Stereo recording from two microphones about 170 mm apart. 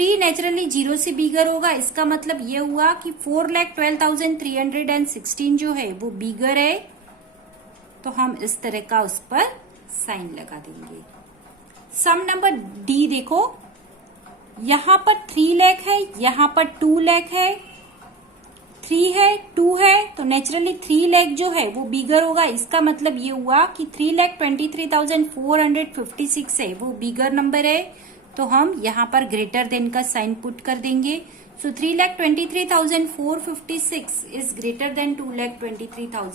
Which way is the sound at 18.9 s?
35° right (ahead or behind).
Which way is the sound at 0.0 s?
50° right (ahead or behind).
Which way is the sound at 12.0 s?
50° right (ahead or behind).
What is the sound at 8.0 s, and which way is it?
A woman's voice, 55° right (ahead or behind).